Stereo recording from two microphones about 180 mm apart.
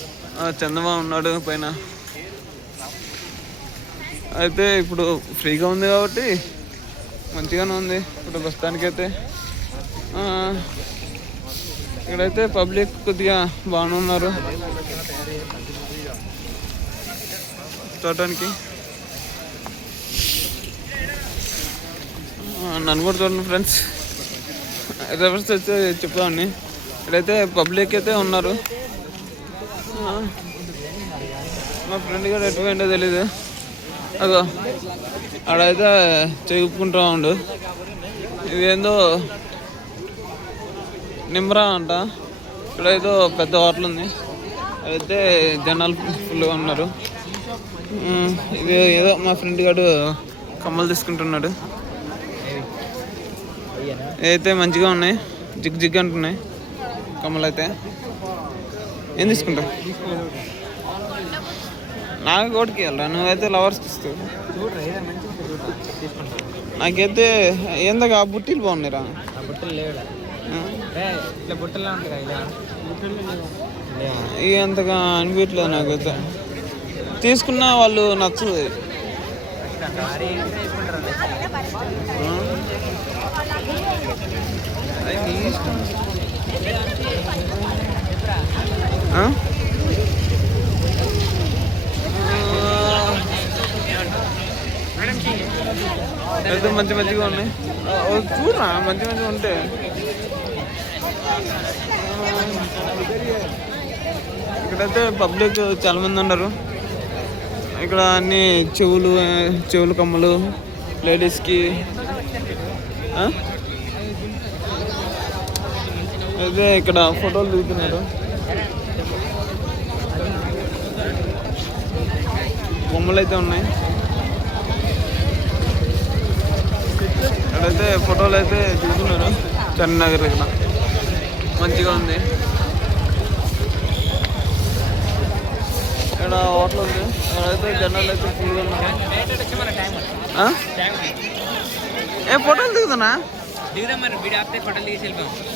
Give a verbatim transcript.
చందమా ఉన్నాడు పైన. అయితే ఇప్పుడు ఫ్రీగా ఉంది కాబట్టి మంచిగానే ఉంది ఇప్పుడు ప్రస్తుతానికైతే. ఇక్కడైతే పబ్లిక్ కొద్దిగా బాగానే ఉన్నారు చూడటానికి. నన్ను కూడా చూడండి ఫ్రెండ్స్, రివర్స్ అయితే చెప్తామని. ఇక్కడైతే పబ్లిక్ అయితే ఉన్నారు. మా ఫ్రెండ్ కూడా ఎటువైందో తెలీదు, అదో ఆడైతే చెప్పుకుంటా ఉండు. ఇదేందో నిమ్రా అంట. ఇక్కడ ఏదో పెద్ద హోటల్ ఉంది, అయితే జనాలు ఫుల్గా ఉన్నారు. ఇది ఏదో మా ఫ్రెండ్ గారు కమ్మలు తీసుకుంటున్నాడు. అయితే మంచిగా ఉన్నాయి, జిగ్ జిగ్ అంటున్నాయి కమ్మలు. అయితే ఏం తీసుకుంటావు? నాకు కోటికి వెళ్ళరా, నువ్వైతే లవర్స్కి ఇస్తావు. నాకైతే ఏందాక ఆ బుట్టీలు బాగున్నాయిరా. ఇక అంతగా అనిపించలేదు నాకైతే. తీసుకున్న వాళ్ళు నచ్చదు. అయితే మంచి మంచిగా ఉన్నాయి చూడరా, మంచి మంచిగా ఉంటే. ఇక్కడైతే పబ్లిక్ చాలా మంది ఉన్నారు. ఇక్కడ అన్ని చెవులు చెవులు కమ్మలు లేడీస్కి. అయితే ఇక్కడ ఫోటోలు దిగుతున్నారు, బొమ్మలు అయితే ఉన్నాయి. ఇక్కడైతే ఫోటోలు అయితే దిగుతున్నారు చన్నగర్ దగ్గర. మంచిగా ఉంది. ఇక్కడ హోటల్ ఉంది, అక్కడైతే జనాలు అయితే ఫుల్గా ఉన్నారు. ఏ ఫోటోలు దిగుతున్నా?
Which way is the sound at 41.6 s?
35° left (ahead or behind).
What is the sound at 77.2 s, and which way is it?
Speech, 30° left (ahead or behind).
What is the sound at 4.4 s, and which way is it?
Speech, 10° left (ahead or behind).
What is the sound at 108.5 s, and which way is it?
A man's voice, 45° left (ahead or behind).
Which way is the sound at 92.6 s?
5° right (ahead or behind).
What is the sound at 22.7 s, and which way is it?
Speech, 10° left (ahead or behind).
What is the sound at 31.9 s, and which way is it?
Speech, 20° left (ahead or behind).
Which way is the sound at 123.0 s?
35° left (ahead or behind).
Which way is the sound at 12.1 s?
25° left (ahead or behind).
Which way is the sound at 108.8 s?
75° left (ahead or behind).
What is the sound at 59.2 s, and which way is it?
A man's voice, 25° left (ahead or behind).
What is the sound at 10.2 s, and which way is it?
Speech, 25° left (ahead or behind).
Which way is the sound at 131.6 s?
Centre (ahead or behind).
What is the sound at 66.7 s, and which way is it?
Speech, 5° right (ahead or behind).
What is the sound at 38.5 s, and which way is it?
Speech, 30° left (ahead or behind).